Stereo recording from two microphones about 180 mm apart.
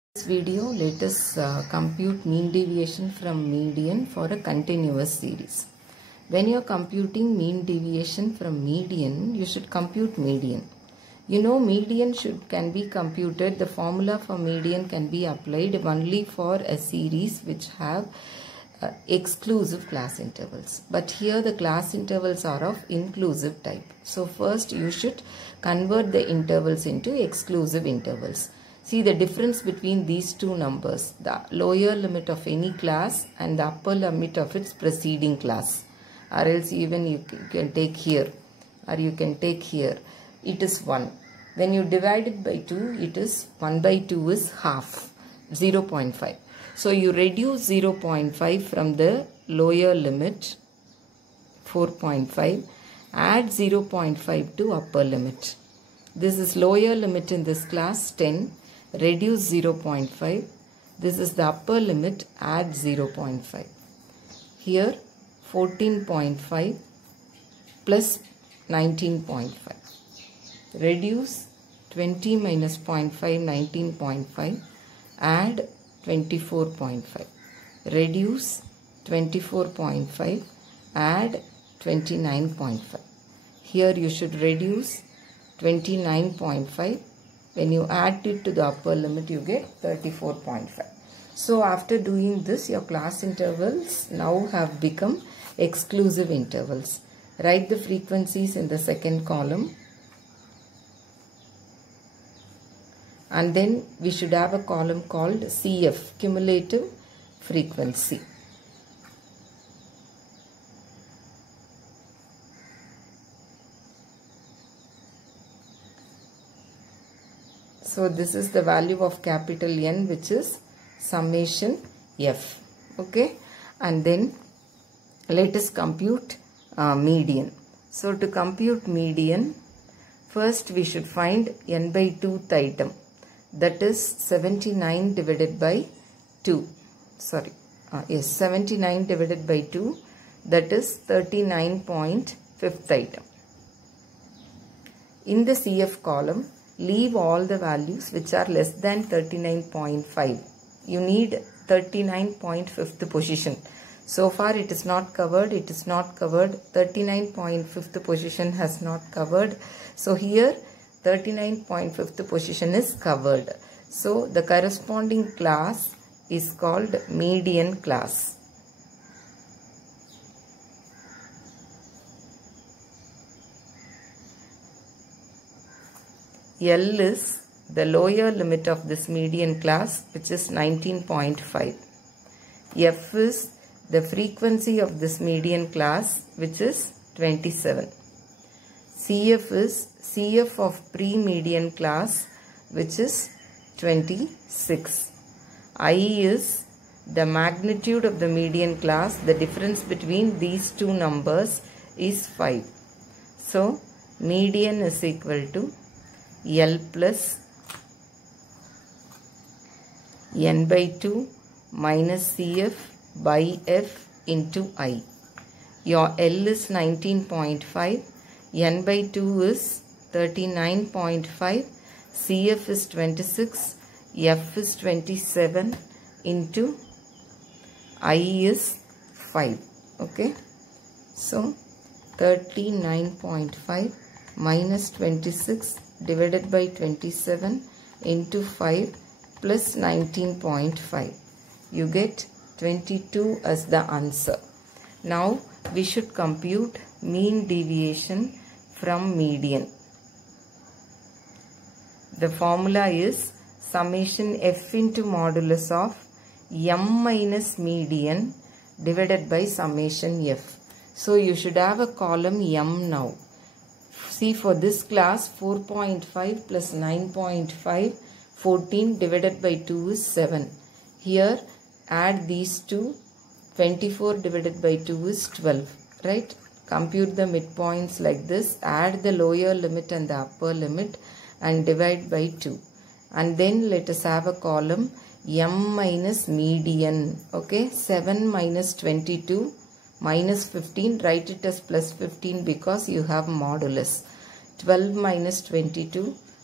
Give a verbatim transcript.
this video, let us uh, compute mean deviation from median for a continuous series. When you are computing mean deviation from median, you should compute median. You know, median should can be computed. The formula for median can be applied only for a series which have uh, exclusive class intervals. But here the class intervals are of inclusive type. So first you should convert the intervals into exclusive intervals. See the difference between these two numbers, the lower limit of any class and the upper limit of its preceding class. Or else even you can take here, or you can take here, it is one. When you divide it by two, it is one by two is half, zero point five. So you reduce zero point five from the lower limit, four point five, add zero point five to upper limit. This is lower limit in this class, ten, reduce zero point five. This is the upper limit, add zero point five. Here fourteen point five plus nineteen point five. Reduce twenty minus zero point five, nineteen point five, add twenty-four point five. Reduce twenty-four point five, add twenty-nine point five. Here you should reduce twenty-nine point five. When you add it to the upper limit, you get thirty-four point five. So after doing this, your class intervals now have become exclusive intervals. Write the frequencies in the second column. And then we should have a column called C F, cumulative frequency. So this is the value of capital N, which is summation F. Okay. And then let us compute uh, median. So to compute median, first we should find n by twoth item. That is seventy-nine divided by two. Sorry. Uh, yes, seventy-nine divided by two. That is thirty-nine point five item. In the C F column, leave all the values which are less than thirty-nine point five. You need thirty-nine point five position. So far it is not covered. It is not covered. thirty-nine point five position has not covered. So here thirty-nine point five position is covered. So the corresponding class is called median class. L is the lower limit of this median class, which is nineteen point five. F is the frequency of this median class, which is twenty-seven. C F is C F of pre-median class, which is twenty-six. I is the magnitude of the median class. The difference between these two numbers is five. So median is equal to L plus n by two minus C F by F into I. Your L is nineteen point five, n by two is thirty-nine point five, C F is twenty-six, F is twenty-seven, into I is five. Okay. So thirty-nine point five minus twenty-six divided by twenty-seven into five plus nineteen point five. You get twenty-two as the answer. Now we should compute mean deviation from median. The formula is summation F into modulus of M minus median divided by summation F. So you should have a column M now. See, for this class, four point five plus nine point five, fourteen divided by two is seven. Here add these two, twenty-four divided by two is twelve, right? Compute the midpoints like this, add the lower limit and the upper limit and divide by two. And then let us have a column M minus median. Okay, seven minus twenty-two minus fifteen, write it as plus fifteen because you have modulus. twelve minus twenty-two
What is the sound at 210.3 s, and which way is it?
A woman's voice, 5° right (ahead or behind).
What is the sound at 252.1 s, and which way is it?
A woman's voice, 10° right (ahead or behind).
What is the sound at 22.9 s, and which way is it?
A woman's voice, 20° right (ahead or behind).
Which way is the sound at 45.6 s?
25° right (ahead or behind).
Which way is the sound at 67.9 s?
30° right (ahead or behind).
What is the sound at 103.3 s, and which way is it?
Speech, 25° right (ahead or behind).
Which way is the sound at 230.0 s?
15° right (ahead or behind).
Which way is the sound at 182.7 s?
15° right (ahead or behind).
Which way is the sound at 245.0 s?
Centre (ahead or behind).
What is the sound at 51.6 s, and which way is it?
A woman's voice, 35° right (ahead or behind).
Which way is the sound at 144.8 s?
15° right (ahead or behind).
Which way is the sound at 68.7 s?
25° right (ahead or behind).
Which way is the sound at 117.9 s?
25° right (ahead or behind).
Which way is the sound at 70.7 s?
35° right (ahead or behind).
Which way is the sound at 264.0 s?
30° right (ahead or behind).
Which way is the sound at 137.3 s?
15° right (ahead or behind).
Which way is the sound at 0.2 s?
20° right (ahead or behind).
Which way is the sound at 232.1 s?
25° right (ahead or behind).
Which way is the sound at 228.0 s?
10° right (ahead or behind).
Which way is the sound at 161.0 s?
15° right (ahead or behind).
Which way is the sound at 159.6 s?
15° right (ahead or behind).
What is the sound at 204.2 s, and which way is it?
Speech, 10° right (ahead or behind).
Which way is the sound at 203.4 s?
10° right (ahead or behind).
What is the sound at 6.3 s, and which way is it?
Speech, 20° right (ahead or behind).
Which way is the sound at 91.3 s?
20° right (ahead or behind).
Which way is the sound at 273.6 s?
25° right (ahead or behind).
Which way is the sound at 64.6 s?
25° right (ahead or behind).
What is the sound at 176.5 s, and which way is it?
Speech, 10° right (ahead or behind).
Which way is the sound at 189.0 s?
15° right (ahead or behind).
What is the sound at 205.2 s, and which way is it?
A woman's voice, 10° right (ahead or behind).